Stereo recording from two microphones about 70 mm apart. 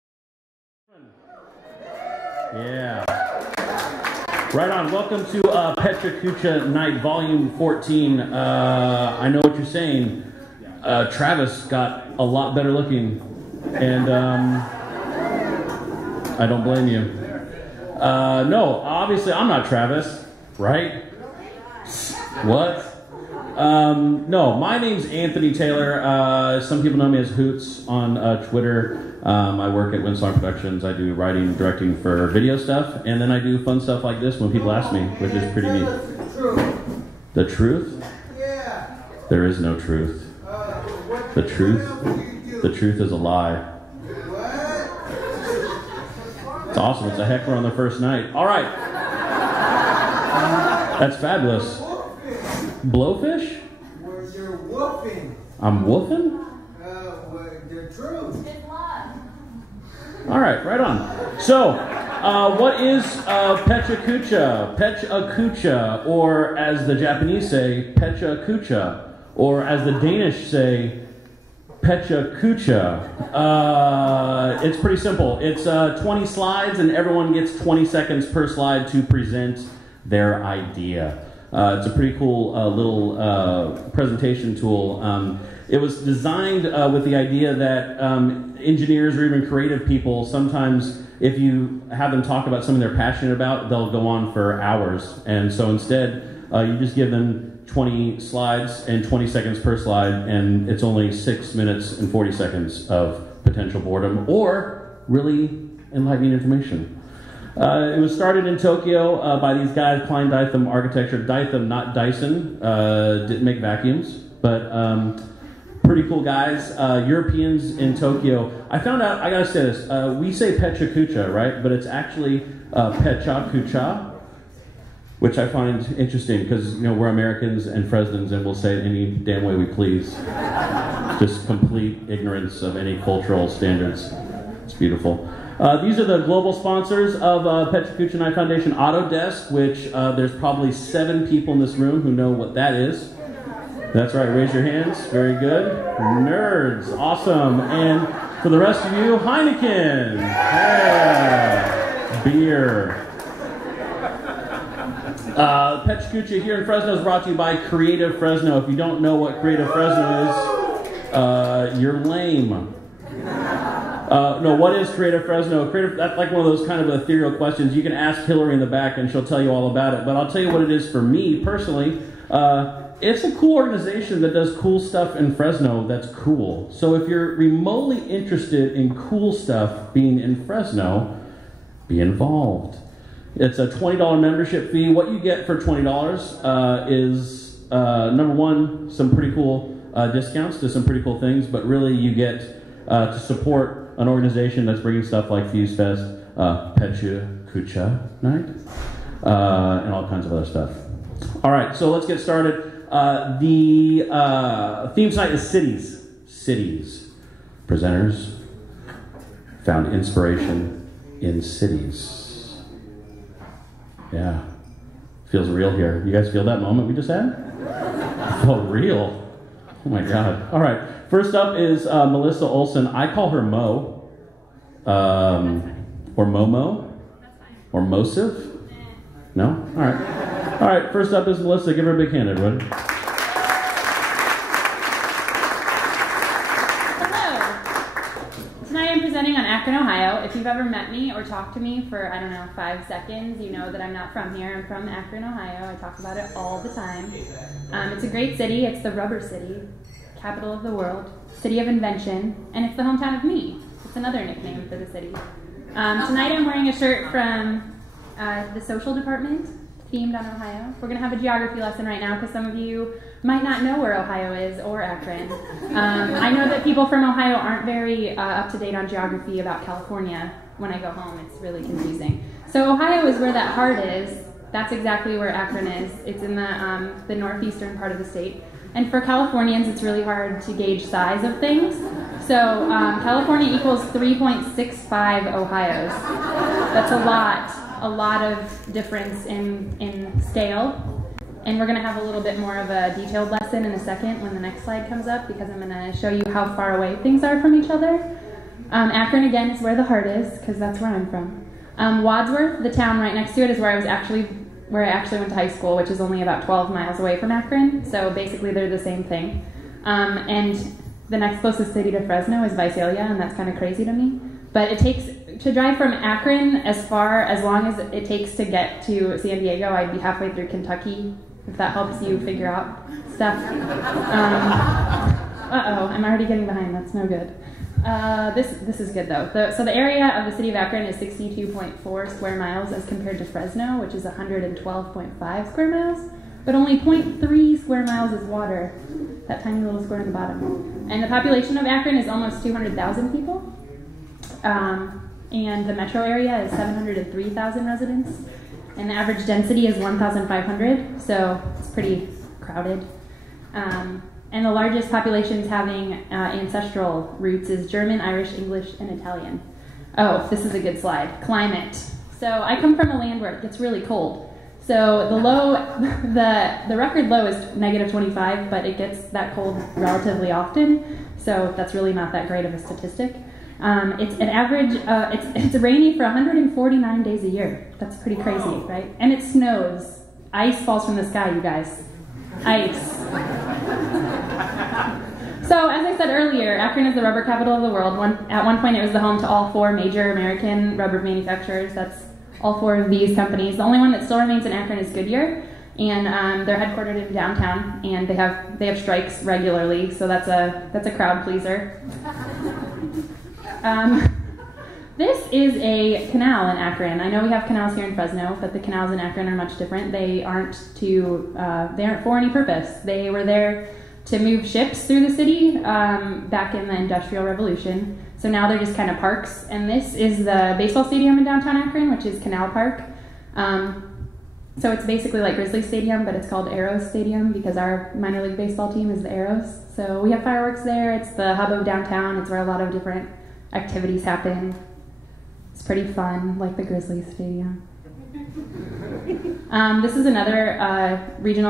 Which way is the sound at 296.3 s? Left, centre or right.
Centre.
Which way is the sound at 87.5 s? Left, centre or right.
Centre.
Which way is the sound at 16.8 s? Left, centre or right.
Centre.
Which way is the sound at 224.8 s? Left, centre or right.
Centre.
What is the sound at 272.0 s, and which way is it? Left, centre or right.
A woman's voice, centre.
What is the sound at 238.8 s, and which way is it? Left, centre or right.
A woman's voice, centre.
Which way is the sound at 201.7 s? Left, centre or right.
Centre.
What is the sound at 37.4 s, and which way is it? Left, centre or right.
Speech, centre.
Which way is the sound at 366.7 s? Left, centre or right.
Centre.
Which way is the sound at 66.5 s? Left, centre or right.
Centre.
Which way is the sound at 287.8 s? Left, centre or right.
Centre.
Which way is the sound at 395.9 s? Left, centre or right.
Centre.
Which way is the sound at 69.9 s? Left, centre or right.
Centre.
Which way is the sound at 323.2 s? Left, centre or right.
Centre.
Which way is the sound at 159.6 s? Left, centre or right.
Centre.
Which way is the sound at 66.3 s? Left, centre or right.
Centre.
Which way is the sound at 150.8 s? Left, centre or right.
Centre.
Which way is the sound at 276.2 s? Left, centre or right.
Centre.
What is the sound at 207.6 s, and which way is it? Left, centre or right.
Speech, centre.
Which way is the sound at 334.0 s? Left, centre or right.
Centre.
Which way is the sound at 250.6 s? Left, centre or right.
Centre.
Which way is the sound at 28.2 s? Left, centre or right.
Centre.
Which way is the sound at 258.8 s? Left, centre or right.
Centre.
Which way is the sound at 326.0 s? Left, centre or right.
Centre.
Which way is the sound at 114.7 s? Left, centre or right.
Left.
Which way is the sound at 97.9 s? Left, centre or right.
Left.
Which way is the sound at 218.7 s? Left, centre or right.
Centre.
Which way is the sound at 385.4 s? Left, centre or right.
Centre.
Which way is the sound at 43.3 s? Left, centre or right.
Centre.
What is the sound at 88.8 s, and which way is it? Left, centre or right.
Speech, centre.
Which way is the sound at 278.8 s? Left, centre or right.
Centre.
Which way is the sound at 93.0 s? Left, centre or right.
Centre.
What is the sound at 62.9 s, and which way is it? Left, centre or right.
Speech, centre.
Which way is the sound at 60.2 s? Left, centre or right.
Centre.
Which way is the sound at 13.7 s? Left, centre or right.
Centre.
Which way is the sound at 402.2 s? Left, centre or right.
Centre.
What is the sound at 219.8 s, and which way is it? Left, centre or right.
A man's voice, centre.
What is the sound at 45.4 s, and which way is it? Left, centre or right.
Chuckle, centre.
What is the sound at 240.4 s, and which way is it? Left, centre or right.
A woman's voice, centre.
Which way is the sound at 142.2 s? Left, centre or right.
Centre.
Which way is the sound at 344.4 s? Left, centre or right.
Centre.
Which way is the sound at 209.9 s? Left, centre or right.
Centre.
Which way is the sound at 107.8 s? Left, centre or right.
Centre.